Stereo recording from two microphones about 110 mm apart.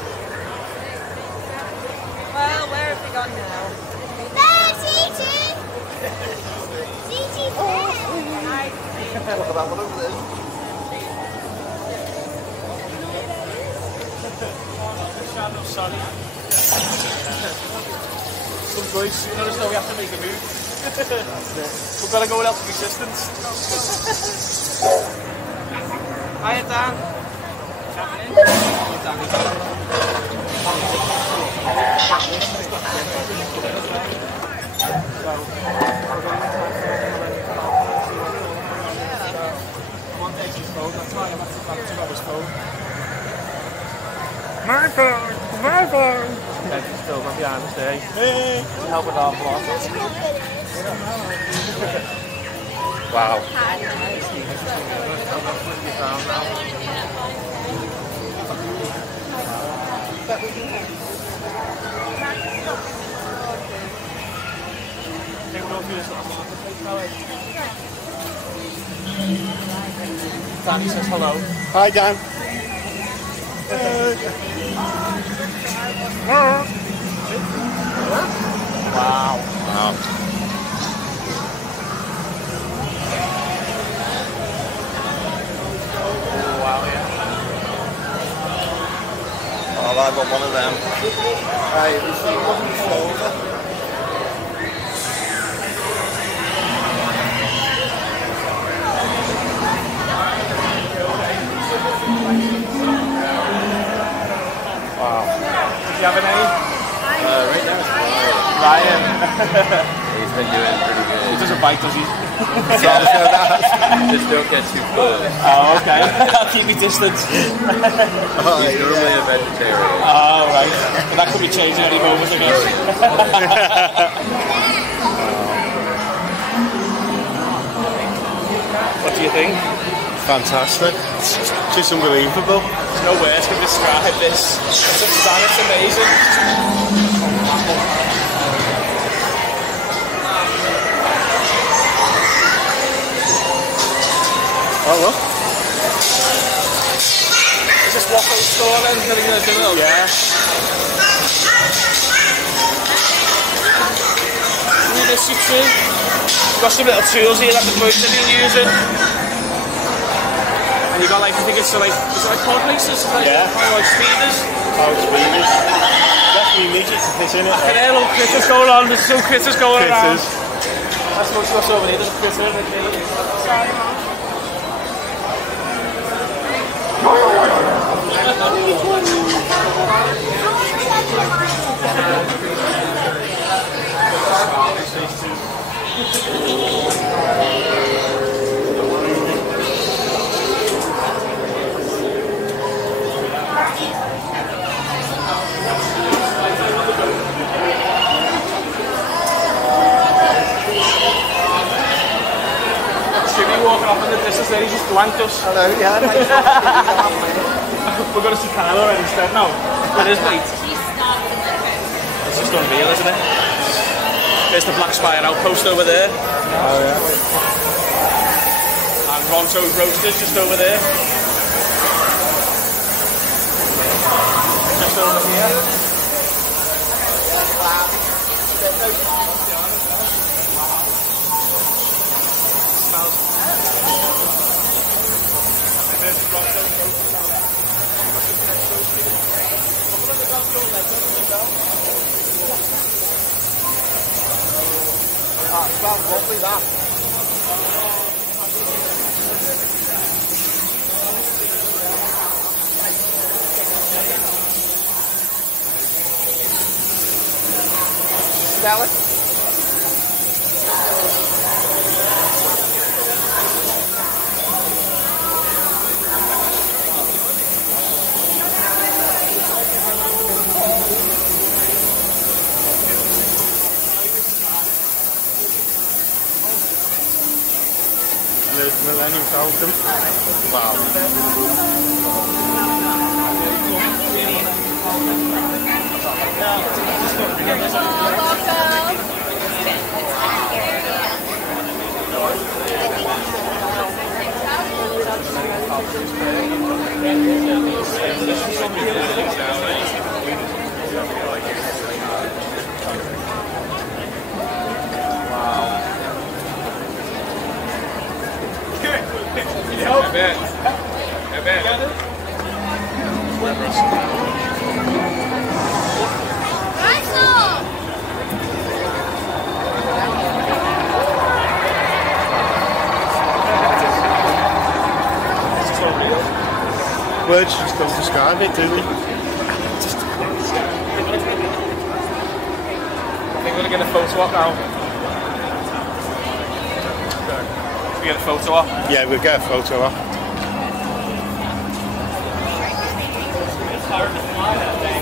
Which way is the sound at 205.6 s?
20° right (ahead or behind).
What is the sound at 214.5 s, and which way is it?
Speech, 20° left (ahead or behind).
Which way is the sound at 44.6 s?
25° left (ahead or behind).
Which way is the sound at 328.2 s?
55° left (ahead or behind).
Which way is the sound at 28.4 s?
20° right (ahead or behind).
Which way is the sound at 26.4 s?
5° right (ahead or behind).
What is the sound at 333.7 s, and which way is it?
Speech, 5° left (ahead or behind).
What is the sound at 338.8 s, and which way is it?
Speech, 25° left (ahead or behind).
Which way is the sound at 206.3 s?
5° right (ahead or behind).